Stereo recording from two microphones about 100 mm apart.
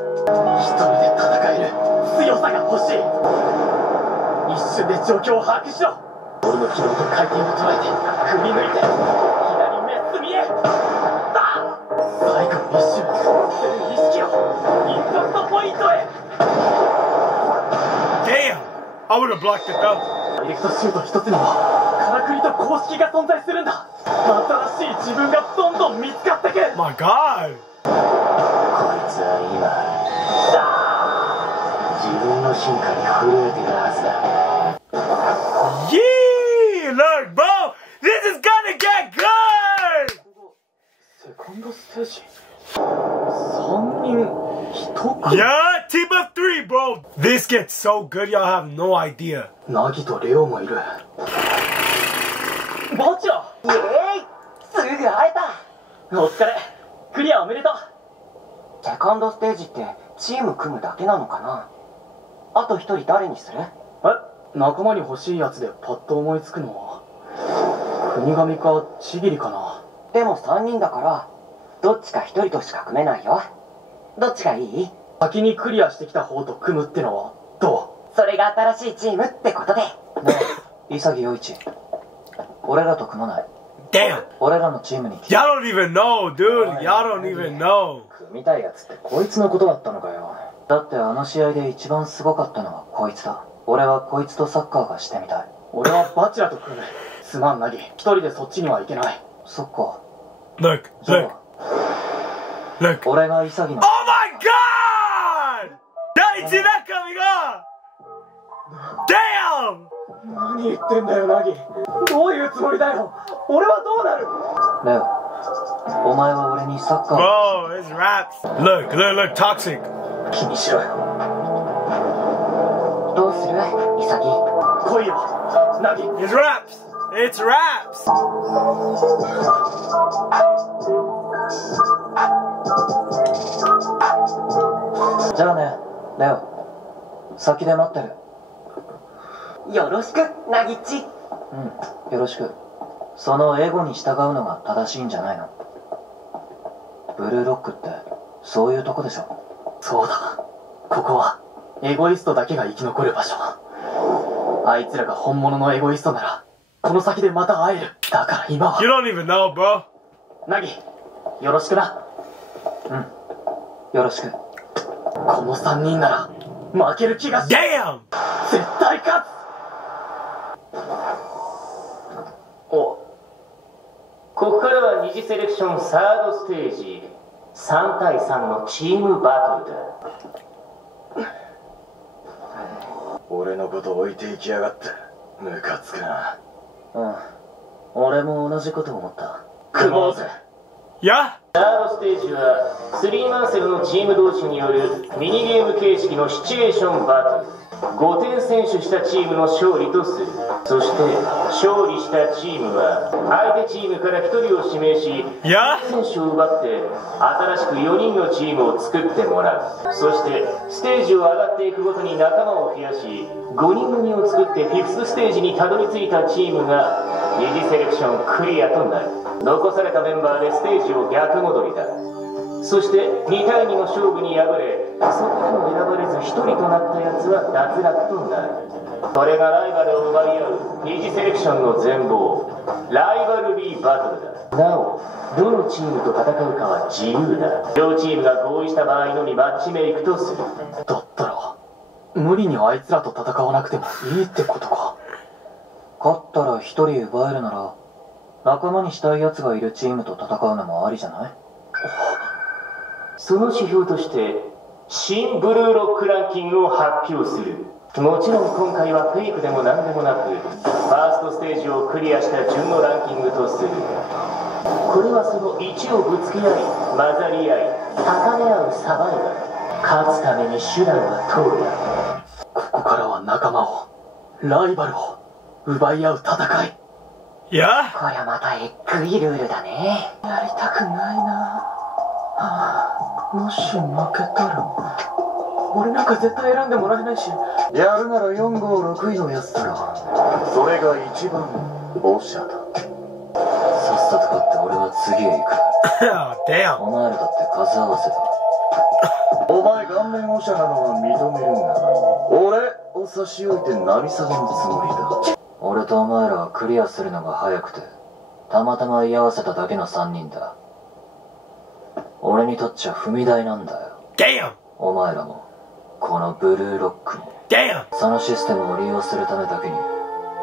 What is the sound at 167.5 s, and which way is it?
Speech, 15° left (ahead or behind).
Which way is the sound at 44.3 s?
30° right (ahead or behind).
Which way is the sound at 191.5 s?
10° right (ahead or behind).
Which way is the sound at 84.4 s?
10° right (ahead or behind).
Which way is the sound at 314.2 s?
15° left (ahead or behind).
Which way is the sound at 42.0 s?
15° right (ahead or behind).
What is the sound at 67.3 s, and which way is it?
Snort, 10° right (ahead or behind).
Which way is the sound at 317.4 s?
10° left (ahead or behind).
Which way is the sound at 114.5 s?
10° right (ahead or behind).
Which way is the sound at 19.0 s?
15° left (ahead or behind).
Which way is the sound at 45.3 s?
15° left (ahead or behind).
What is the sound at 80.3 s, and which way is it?
A man's voice, 10° left (ahead or behind).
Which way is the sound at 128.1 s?
10° right (ahead or behind).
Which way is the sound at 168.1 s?
10° right (ahead or behind).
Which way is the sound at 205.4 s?
15° left (ahead or behind).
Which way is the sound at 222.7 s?
10° right (ahead or behind).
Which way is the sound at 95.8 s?
10° left (ahead or behind).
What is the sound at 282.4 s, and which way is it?
Speech, 10° right (ahead or behind).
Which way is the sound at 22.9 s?
10° right (ahead or behind).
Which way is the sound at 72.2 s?
10° right (ahead or behind).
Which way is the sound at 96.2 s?
10° right (ahead or behind).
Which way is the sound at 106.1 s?
15° left (ahead or behind).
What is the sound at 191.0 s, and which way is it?
A man's voice, 10° left (ahead or behind).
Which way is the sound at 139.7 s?
10° right (ahead or behind).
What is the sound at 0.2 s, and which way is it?
Speech, 5° right (ahead or behind).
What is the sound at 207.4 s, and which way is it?
A woman's voice, 10° right (ahead or behind).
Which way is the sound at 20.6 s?
10° right (ahead or behind).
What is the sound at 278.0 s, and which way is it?
Speech, 10° right (ahead or behind).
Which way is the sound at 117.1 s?
5° left (ahead or behind).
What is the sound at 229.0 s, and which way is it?
A man's voice, 10° right (ahead or behind).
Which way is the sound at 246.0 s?
10° right (ahead or behind).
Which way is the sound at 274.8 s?
10° right (ahead or behind).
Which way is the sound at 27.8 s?
10° right (ahead or behind).